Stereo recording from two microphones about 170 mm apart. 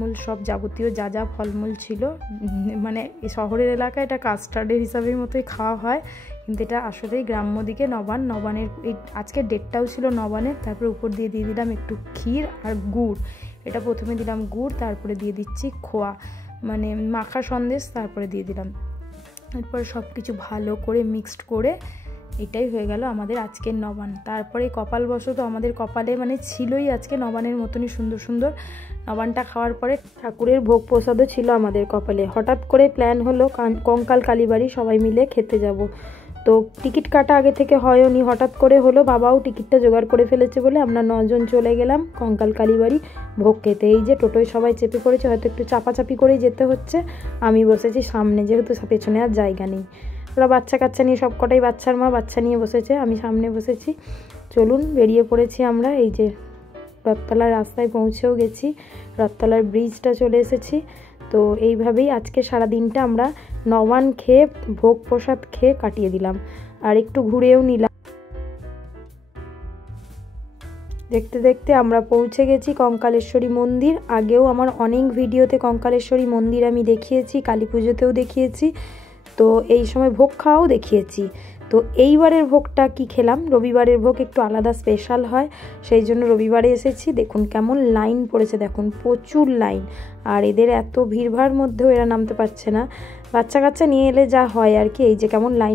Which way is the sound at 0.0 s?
10° left (ahead or behind).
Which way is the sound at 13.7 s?
20° left (ahead or behind).